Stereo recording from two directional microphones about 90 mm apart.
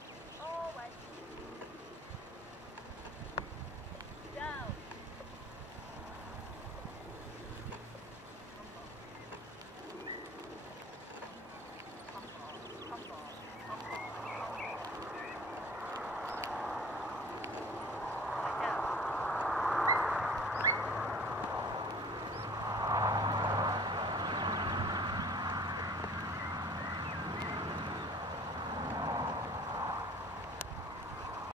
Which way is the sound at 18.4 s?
10° left (ahead or behind).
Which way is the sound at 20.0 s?
Centre (ahead or behind).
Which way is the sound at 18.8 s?
15° left (ahead or behind).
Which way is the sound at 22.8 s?
45° right (ahead or behind).